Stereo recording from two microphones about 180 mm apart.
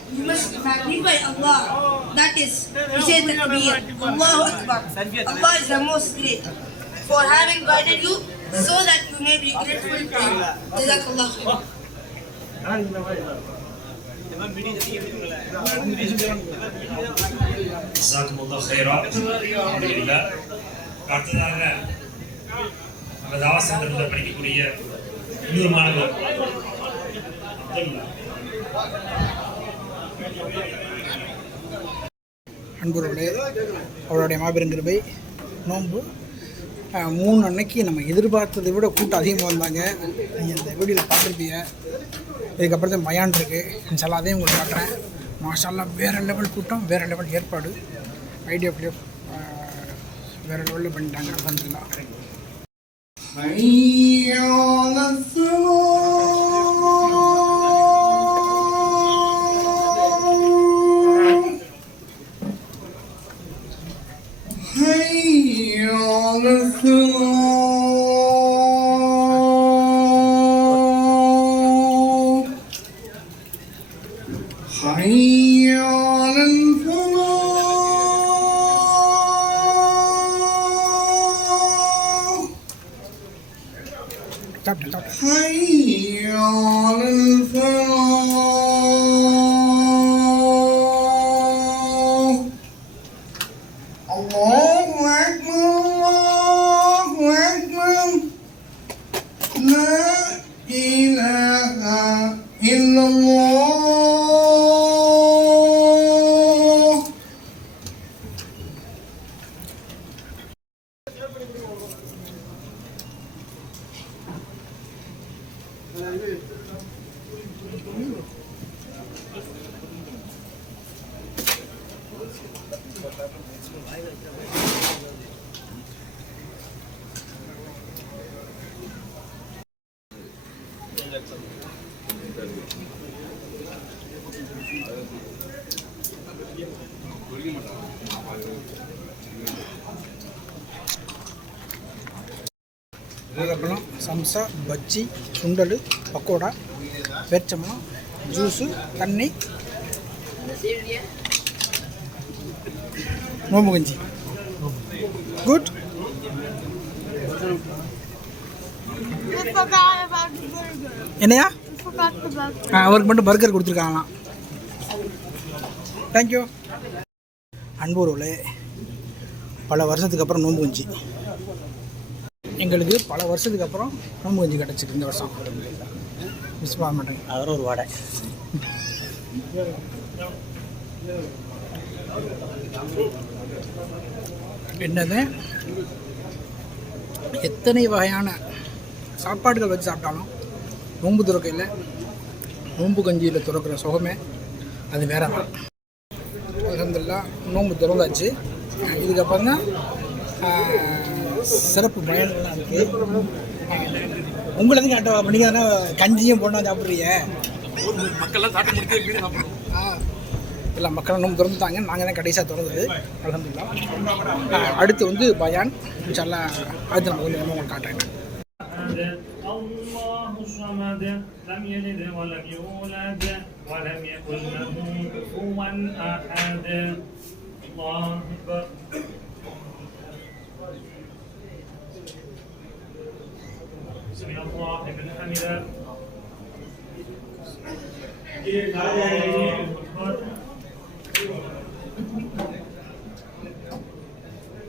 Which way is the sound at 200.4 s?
40° left (ahead or behind).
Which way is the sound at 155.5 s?
10° right (ahead or behind).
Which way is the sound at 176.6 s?
25° left (ahead or behind).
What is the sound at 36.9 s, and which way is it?
A woman's voice, centre (ahead or behind).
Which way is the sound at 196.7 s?
Centre (ahead or behind).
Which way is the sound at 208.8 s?
40° left (ahead or behind).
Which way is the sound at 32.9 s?
Centre (ahead or behind).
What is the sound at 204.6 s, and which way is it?
A man's voice, 30° left (ahead or behind).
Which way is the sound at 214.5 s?
Centre (ahead or behind).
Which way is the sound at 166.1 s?
10° right (ahead or behind).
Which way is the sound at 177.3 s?
5° right (ahead or behind).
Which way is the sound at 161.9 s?
15° left (ahead or behind).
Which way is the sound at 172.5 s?
30° left (ahead or behind).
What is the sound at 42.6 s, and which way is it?
A woman's voice, 5° right (ahead or behind).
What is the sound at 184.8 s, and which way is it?
Speech, centre (ahead or behind).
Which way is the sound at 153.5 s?
15° right (ahead or behind).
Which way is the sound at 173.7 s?
10° left (ahead or behind).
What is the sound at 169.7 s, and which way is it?
A man's voice, 15° right (ahead or behind).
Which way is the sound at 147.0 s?
5° right (ahead or behind).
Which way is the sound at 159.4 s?
25° left (ahead or behind).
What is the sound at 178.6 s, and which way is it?
Cat, 25° left (ahead or behind).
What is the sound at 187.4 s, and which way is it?
Speech, centre (ahead or behind).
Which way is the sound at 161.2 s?
Centre (ahead or behind).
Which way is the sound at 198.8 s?
20° left (ahead or behind).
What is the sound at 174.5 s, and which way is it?
Speech, 25° left (ahead or behind).